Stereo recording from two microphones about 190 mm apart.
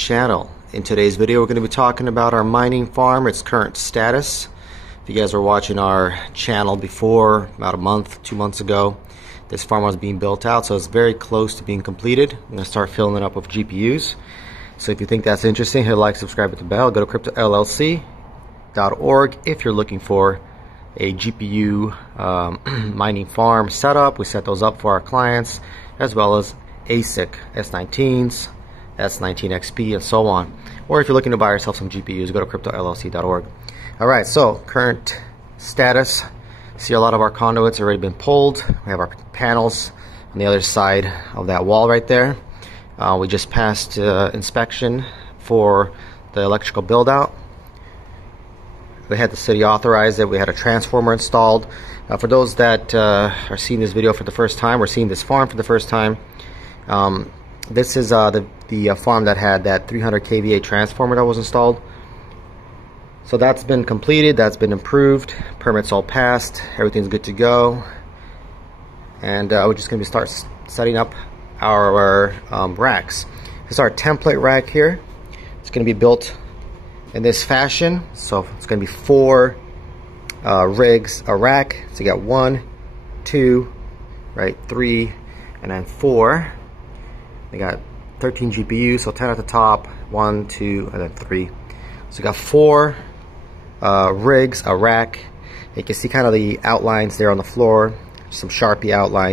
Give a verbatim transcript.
Channel. In today's video we're going to be talking about our mining farm, its current status. If you guys were watching our channel before, about a month, two months ago, this farm was being built out, so it's very close to being completed. I'm going to start filling it up with G P Us. So if you think that's interesting, hit like, subscribe, hit the bell. Go to crypto L L C dot org if you're looking for a G P U um, mining farm setup. We set those up for our clients, as well as A S I C S nineteens, S nineteen X P, and so on. Or if you're looking to buy yourself some G P Us, go to crypto L L C dot org. Alright, so current status. See, a lot of our conduits have already been pulled. We have our panels on the other side of that wall right there. Uh, we just passed uh, inspection for the electrical build out. We had the city authorize it. We had a transformer installed. Uh, for those that uh, are seeing this video for the first time, or seeing this farm for the first time, um, this is uh, the, the uh, farm that had that three hundred K V A transformer that was installed. So that's been completed, that's been improved, permits all passed, everything's good to go. And uh, we're just going to start setting up our, our um, racks. This is our template rack here. It's going to be built in this fashion. So it's going to be four uh, rigs a rack. So you got one, two, right, three, and then four. We got thirteen G P Us, so ten at the top, one, two, and then three. So you got four uh, rigs a rack. You can see kind of the outlines there on the floor, some Sharpie outlines.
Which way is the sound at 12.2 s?
Centre (ahead or behind).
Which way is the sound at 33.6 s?
20° left (ahead or behind).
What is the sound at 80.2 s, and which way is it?
Speech, 15° left (ahead or behind).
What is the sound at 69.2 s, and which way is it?
Speech, 15° left (ahead or behind).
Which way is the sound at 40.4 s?
25° left (ahead or behind).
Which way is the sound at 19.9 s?
5° left (ahead or behind).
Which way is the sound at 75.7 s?
30° left (ahead or behind).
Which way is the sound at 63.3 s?
15° right (ahead or behind).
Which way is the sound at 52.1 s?
25° left (ahead or behind).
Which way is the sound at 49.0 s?
10° left (ahead or behind).